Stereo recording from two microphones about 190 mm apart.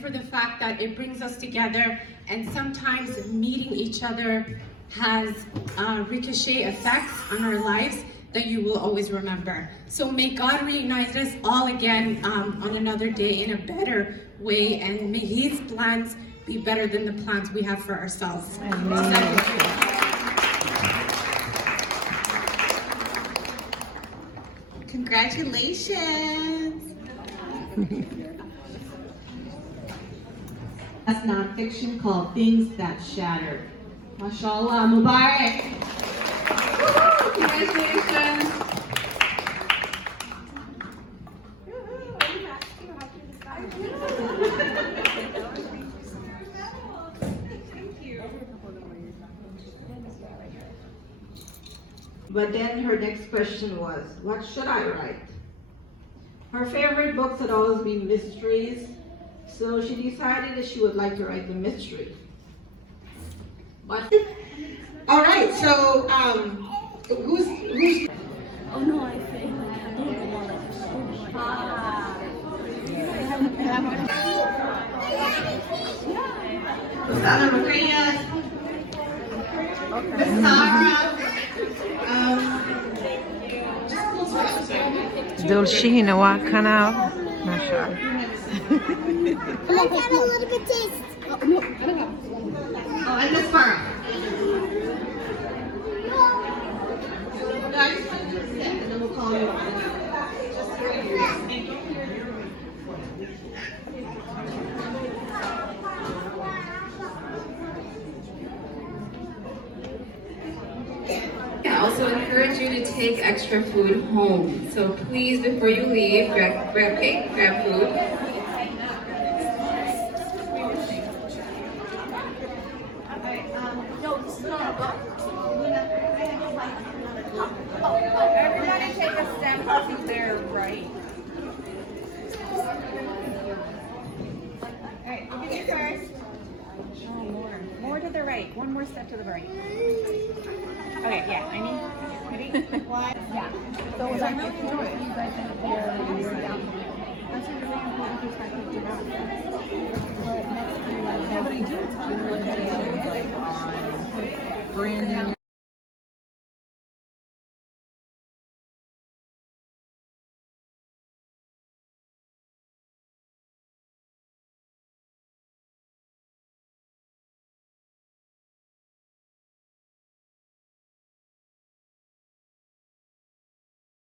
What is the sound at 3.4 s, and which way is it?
A woman's voice, 20° left (ahead or behind).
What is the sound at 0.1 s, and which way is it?
A woman's voice, 20° left (ahead or behind).